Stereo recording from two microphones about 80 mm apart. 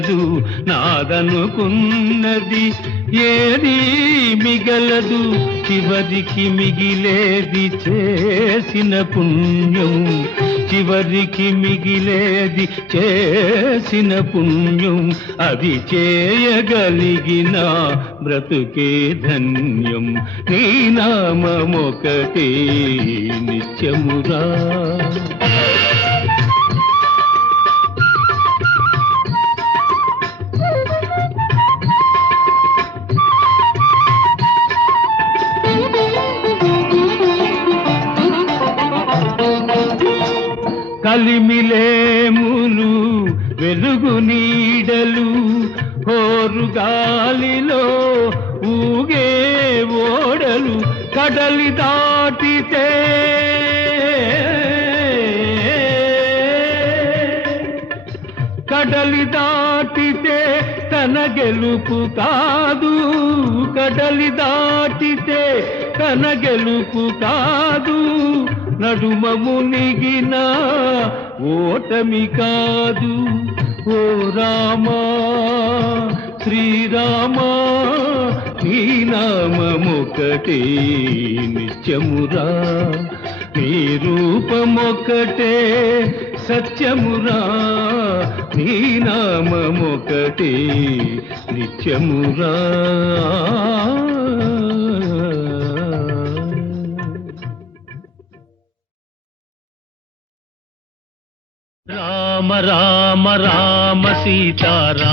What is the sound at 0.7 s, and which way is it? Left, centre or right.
Music, left.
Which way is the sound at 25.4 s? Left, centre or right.
Left.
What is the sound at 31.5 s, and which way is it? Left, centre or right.
Music, left.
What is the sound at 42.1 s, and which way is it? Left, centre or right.
Music, left.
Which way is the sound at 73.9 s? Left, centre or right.
Left.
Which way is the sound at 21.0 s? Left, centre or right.
Left.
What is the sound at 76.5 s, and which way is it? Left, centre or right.
Music, left.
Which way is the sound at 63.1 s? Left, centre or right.
Left.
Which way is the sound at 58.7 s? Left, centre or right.
Left.